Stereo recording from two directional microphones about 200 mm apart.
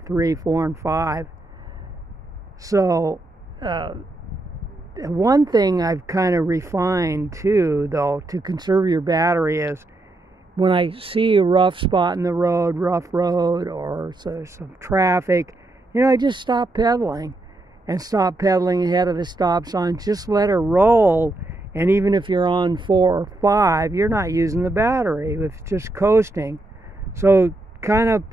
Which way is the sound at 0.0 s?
15° right (ahead or behind).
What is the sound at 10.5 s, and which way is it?
Speech, 25° right (ahead or behind).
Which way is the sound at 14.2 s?
15° right (ahead or behind).